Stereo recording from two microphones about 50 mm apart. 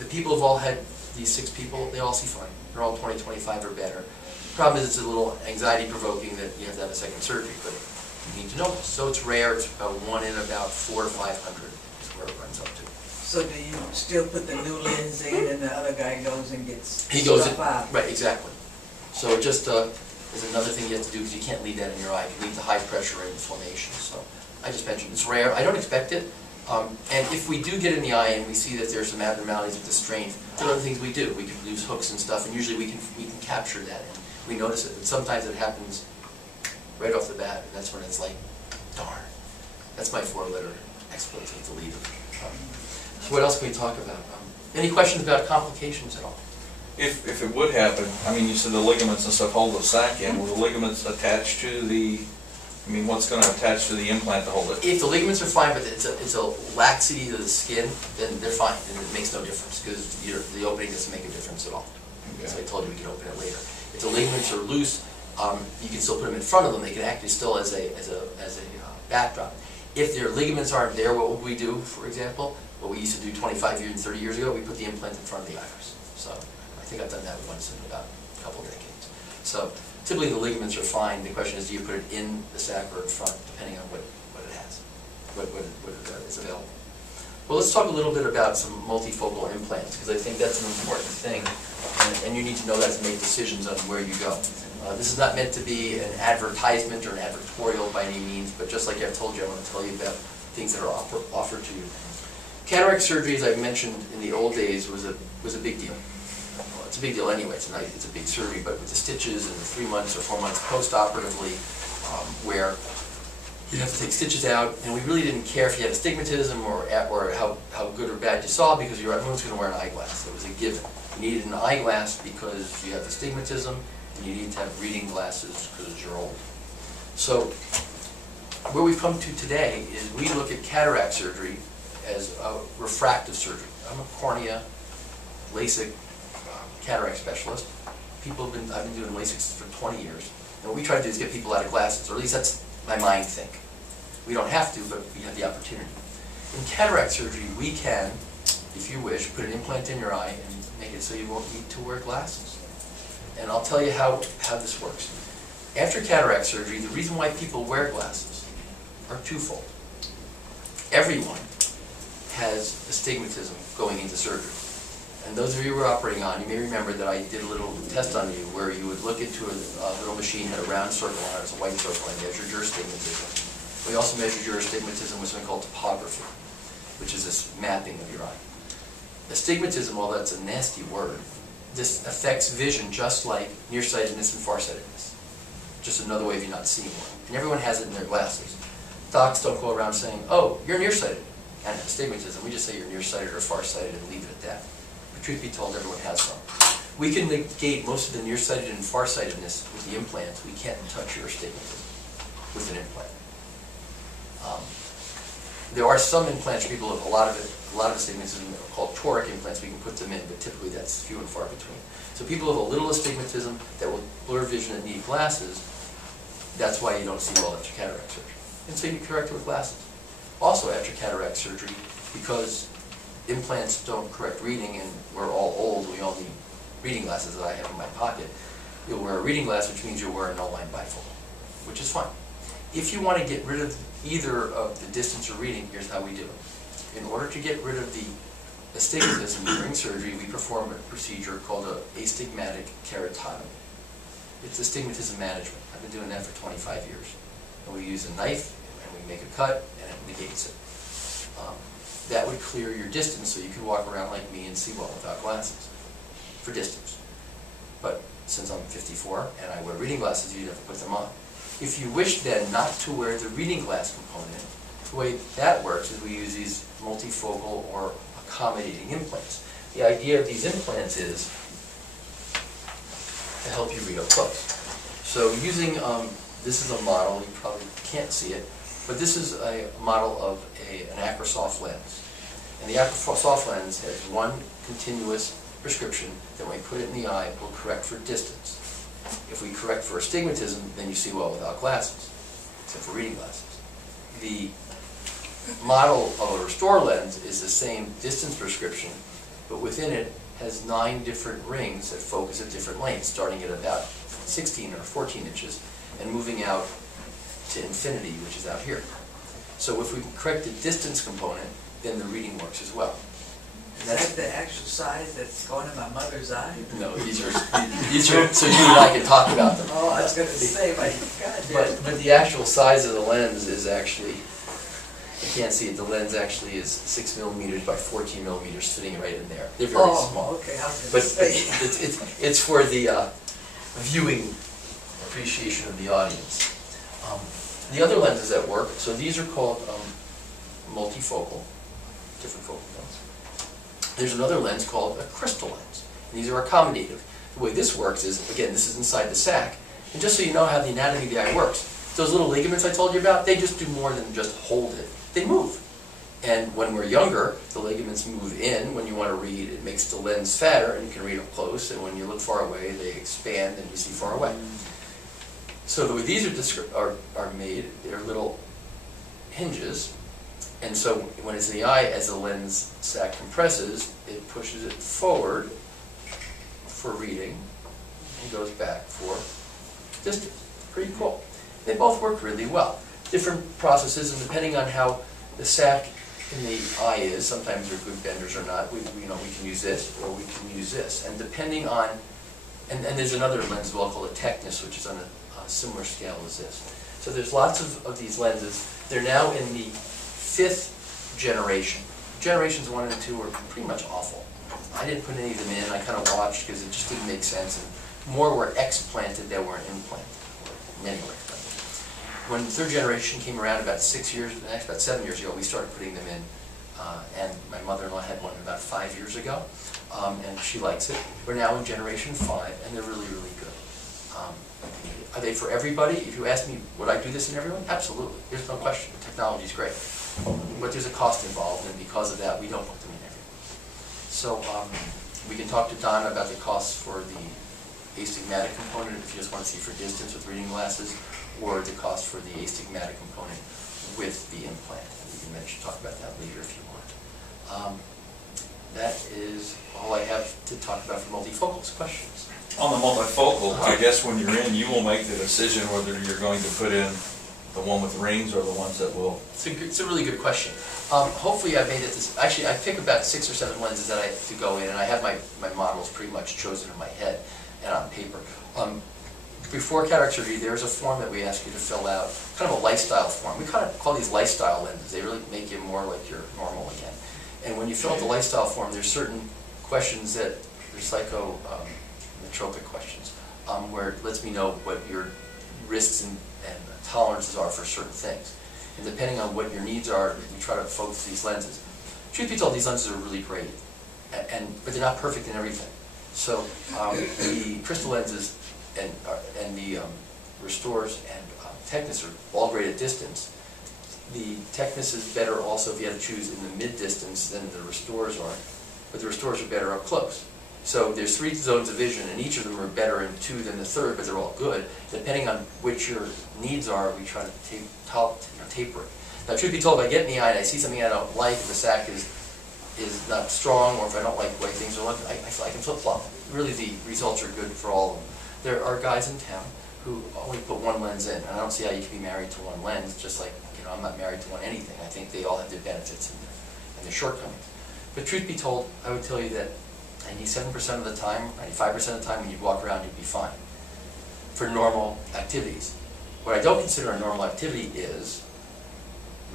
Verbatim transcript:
The people have all had, these six people, they all see fine. They're all twenty, twenty-five or better. Problem is it's a little anxiety provoking that you have to have a second surgery, but you need to know. So it's rare, it's about one in about four to five hundred is where it runs up to. So do you still put the new lens in and the other guy goes and gets he goes stuff in, out? Right, exactly. So it just uh, is another thing you have to do because you can't leave that in your eye. It can lead to high pressure and inflammation. So I just mentioned it's rare. I don't expect it. Um, and if we do get in the eye and we see that there's some abnormalities with the strain, there are other things we do. We can use hooks and stuff, and usually we can we can capture that and we notice it. And sometimes it happens right off the bat, and that's when it's like, darn. That's my four-letter expletive deleted. Um, so what else can we talk about? Um, any questions about complications at all? If if it would happen, I mean, you said the ligaments and stuff hold the sac in. Will the ligaments attach to the? I mean, what's going to attach to the implant to hold it? If the ligaments are fine, but it's a, it's a laxity of the skin, then they're fine, and it makes no difference because the opening doesn't make a difference at all. Okay. So I told you we can open it later. If the ligaments are loose, um, you can still put them in front of them. They can act still as a as a as a uh, backdrop. If their ligaments aren't there, what would we do? For example, what we used to do twenty-five years and thirty years ago, we put the implant in front of the iris. So I think I've done that once in about a couple decades. So. Typically the ligaments are fine. The question is, do you put it in the sac or in front, depending on what, what it has, what, what, what is available. Well, let's talk a little bit about some multifocal implants, because I think that's an important thing, and, and you need to know that to make decisions on where you go. Uh, this is not meant to be an advertisement or an advertorial by any means, but just like I've told you, I want to tell you about things that are offer, offered to you. Cataract surgery, as I mentioned in the old days, was a, was a big deal. Well, it's a big deal anyway, it's a, nice, it's a big surgery, but with the stitches and the three months or four months post-operatively, um, where you have to take stitches out, and we really didn't care if you had astigmatism or, or how, how good or bad you saw, because you're, everyone's going to wear an eyeglass. It was a given. You needed an eyeglass because you have astigmatism, and you need to have reading glasses because you're old. So where we've come to today is we look at cataract surgery as a refractive surgery. I'm a cornea, LASIK, cataract specialist. People have been, I've been doing LASIK for twenty years. And what we try to do is get people out of glasses, or at least that's my mind think. We don't have to, but we have the opportunity. In cataract surgery, we can, if you wish, put an implant in your eye and make it so you won't need to wear glasses. And I'll tell you how, how this works. After cataract surgery, the reason why people wear glasses are twofold. Everyone has astigmatism going into surgery. And those of you who are operating on, you may remember that I did a little test on you where you would look into a, a little machine, had a round circle on it, it's a white circle, and measured your astigmatism. We also measured your astigmatism with something called topography, which is this mapping of your eye. Astigmatism, although that's a nasty word, this affects vision just like nearsightedness and farsightedness. Just another way of you not seeing one. And everyone has it in their glasses. Docs don't go around saying, oh, you're nearsighted and have astigmatism. We just say you're nearsighted or farsighted and leave it at that. Truth be told, everyone has some. We can negate most of the nearsighted and farsightedness with the implants. We can't touch your astigmatism with an implant. Um, there are some implants for people with a lot of it, a lot of astigmatism called toric implants. We can put them in, but typically that's few and far between. So people with a little astigmatism that will blur vision and need glasses, that's why you don't see well after cataract surgery. And so you correct it with glasses. Also after cataract surgery, because implants don't correct reading, and we're all old, we all need reading glasses that I have in my pocket. You'll wear a reading glass, which means you'll wear a no-line bifocal, which is fine. If you want to get rid of either of the distance or reading, here's how we do it. In order to get rid of the astigmatism during surgery, we perform a procedure called an astigmatic keratotomy. It's astigmatism management. I've been doing that for twenty-five years. And we use a knife, and we make a cut, and it negates it. Um, That would clear your distance so you can walk around like me and see well without glasses, for distance. But since I'm fifty-four and I wear reading glasses, you have to put them on. If you wish then not to wear the reading glass component, the way that works is we use these multifocal or accommodating implants. The idea of these implants is to help you read up close. So using, um, this is a model, you probably can't see it, but this is a model of a, an Acrosoft lens. And the Acrosoft lens has one continuous prescription that when we put it in the eye, will correct for distance. If we correct for astigmatism, then you see well without glasses. except for reading glasses. The model of a restore lens is the same distance prescription, but within it has nine different rings that focus at different lengths, starting at about sixteen or fourteen inches and moving out to infinity, which is out here. So if we can correct the distance component, then the reading works as well. Is that the actual size that's going in my mother's eye? No, these are, these are so you and I can talk about them. Oh, I was going to say, my God. But, but the actual size of the lens is actually, you can't see it, the lens actually is six millimeters by fourteen millimeters fitting right in there. They're very oh, small. Okay, I was going to say. But it's, it's, it's for the uh, viewing appreciation of the audience. Um, the other lenses that work, so these are called um, multifocal, different focal lengths. There's another lens called a crystal lens. And these are accommodative. The way this works is, again, this is inside the sac. And just so you know how the anatomy of the eye works, those little ligaments I told you about, they just do more than just hold it. They move. And when we're younger, the ligaments move in. When you want to read, it makes the lens fatter, and you can read up close. And when you look far away, they expand, and you see far away. So the way these are, are, are made, they're little hinges. And so when it's in the eye, as the lens sac compresses, it pushes it forward for reading and goes back for distance. Pretty cool. They both work really well. Different processes, and depending on how the sac in the eye is, sometimes they're good benders or not. We, we, you know, we can use this or we can use this. And depending on, and, and there's another lens as well called a Tecnis, which is on a, a similar scale as this. So there's lots of, of these lenses. They're now in the fifth generation. Generations one and two are pretty much awful. I didn't put any of them in. I kind of watched because it just didn't make sense. And more were explanted than were implanted. Many were explanted. When the third generation came around about six years, actually about seven years ago, we started putting them in. Uh, and my mother-in-law had one about five years ago, um, and she likes it. We're now in generation five, and they're really, really good. Um, are they for everybody? If you ask me, would I do this in everyone? Absolutely. There's no question. The technology is great. But there's a cost involved, and because of that, we don't put them in everyone. So um, we can talk to Donna about the costs for the astigmatic component if you just want to see for distance with reading glasses, or the cost for the astigmatic component with the implant. And we can mention, talk about that later if you want. Um, that is all I have to talk about for multifocals. Questions? On the multifocal, I guess when you're in, you will make the decision whether you're going to put in the one with rings or the ones that will? It's a, good, it's a really good question. Um, hopefully I've made it this, actually I pick about six or seven lenses that I have to go in, and I have my, my models pretty much chosen in my head and on paper. Um, before cataract surgery, there's a form that we ask you to fill out, kind of a lifestyle form. We kind of call these lifestyle lenses. They really make you more like you're normal again. And when you fill out the lifestyle form, there's certain questions that, they're psychometropic um, questions, um, where it lets me know what your risks and, and tolerances are for certain things. And depending on what your needs are, we try to focus these lenses. Truth be told, these lenses are really great, and, and but they're not perfect in everything. So um, the crystal lenses and, uh, and the um, Restores and uh, Tecnis are all great at distance. The Tecnis is better also if you had to choose in the mid-distance than the Restores are, but the Restores are better up close. So there's three zones of vision, and each of them are better in two than the third, but they're all good. Depending on which your needs are, we try to tape, top, you know, taper it. Now, truth be told, if I get in the eye and I see something I don't like, if the sac is is not strong, or if I don't like the way things are looking, I, I, I can flip-flop. Really, the results are good for all of them. There are guys in town who only put one lens in, and I don't see how you can be married to one lens, just like, you know, I'm not married to one anything. I think they all have their benefits and their, and their shortcomings. But truth be told, I would tell you that ninety-seven percent of the time, ninety-five percent of the time when you walk around, you'd be fine for normal activities. What I don't consider a normal activity is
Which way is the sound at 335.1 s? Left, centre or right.
Centre.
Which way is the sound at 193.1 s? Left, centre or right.
Centre.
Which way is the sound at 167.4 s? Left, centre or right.
Centre.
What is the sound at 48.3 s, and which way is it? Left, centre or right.
Speech, left.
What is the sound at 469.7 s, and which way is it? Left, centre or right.
Speech, centre.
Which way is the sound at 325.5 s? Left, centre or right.
Centre.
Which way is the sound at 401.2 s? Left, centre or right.
Centre.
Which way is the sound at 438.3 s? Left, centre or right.
Centre.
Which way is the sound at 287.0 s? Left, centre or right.
Centre.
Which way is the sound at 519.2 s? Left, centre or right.
Centre.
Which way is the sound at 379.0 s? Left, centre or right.
Centre.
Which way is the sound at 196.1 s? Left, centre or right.
Centre.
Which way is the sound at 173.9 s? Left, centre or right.
Centre.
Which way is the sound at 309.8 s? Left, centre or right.
Centre.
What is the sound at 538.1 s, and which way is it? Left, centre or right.
Speech, centre.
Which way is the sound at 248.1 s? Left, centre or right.
Centre.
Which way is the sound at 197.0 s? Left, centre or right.
Centre.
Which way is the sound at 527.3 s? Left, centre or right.
Centre.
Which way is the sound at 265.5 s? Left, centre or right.
Centre.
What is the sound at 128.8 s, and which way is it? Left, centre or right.
Speech, centre.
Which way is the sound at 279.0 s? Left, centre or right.
Centre.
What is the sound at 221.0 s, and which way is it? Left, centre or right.
Speech, centre.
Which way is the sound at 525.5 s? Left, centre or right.
Centre.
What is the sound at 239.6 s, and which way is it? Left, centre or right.
Speech, centre.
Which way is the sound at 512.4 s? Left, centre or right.
Centre.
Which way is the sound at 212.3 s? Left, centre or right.
Centre.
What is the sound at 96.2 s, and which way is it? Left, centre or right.
Speech, centre.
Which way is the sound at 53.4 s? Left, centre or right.
Centre.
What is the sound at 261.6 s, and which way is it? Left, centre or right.
Speech, centre.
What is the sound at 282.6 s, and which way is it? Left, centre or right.
A man's voice, centre.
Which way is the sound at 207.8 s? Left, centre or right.
Centre.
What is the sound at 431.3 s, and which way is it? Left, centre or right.
Speech, centre.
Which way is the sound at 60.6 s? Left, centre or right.
Centre.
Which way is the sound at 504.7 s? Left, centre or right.
Centre.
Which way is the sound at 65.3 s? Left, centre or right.
Centre.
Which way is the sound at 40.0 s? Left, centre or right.
Centre.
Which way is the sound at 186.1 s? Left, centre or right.
Centre.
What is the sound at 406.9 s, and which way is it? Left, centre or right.
A man's voice, centre.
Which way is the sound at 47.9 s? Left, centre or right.
Centre.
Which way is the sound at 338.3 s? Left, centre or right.
Centre.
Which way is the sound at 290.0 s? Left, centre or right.
Centre.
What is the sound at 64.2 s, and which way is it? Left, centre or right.
Speech, left.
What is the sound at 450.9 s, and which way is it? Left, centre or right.
Speech, centre.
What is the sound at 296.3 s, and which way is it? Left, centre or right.
Speech, centre.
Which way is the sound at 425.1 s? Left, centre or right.
Centre.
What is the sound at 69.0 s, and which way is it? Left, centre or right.
A man's voice, centre.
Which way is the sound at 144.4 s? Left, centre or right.
Centre.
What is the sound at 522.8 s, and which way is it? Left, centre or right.
Speech, centre.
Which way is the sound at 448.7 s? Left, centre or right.
Centre.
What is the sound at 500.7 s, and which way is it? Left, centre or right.
Speech, centre.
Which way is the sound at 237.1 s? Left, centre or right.
Centre.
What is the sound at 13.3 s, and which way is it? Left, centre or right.
Speech, centre.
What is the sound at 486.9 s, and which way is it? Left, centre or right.
Speech, centre.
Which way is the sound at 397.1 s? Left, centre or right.
Centre.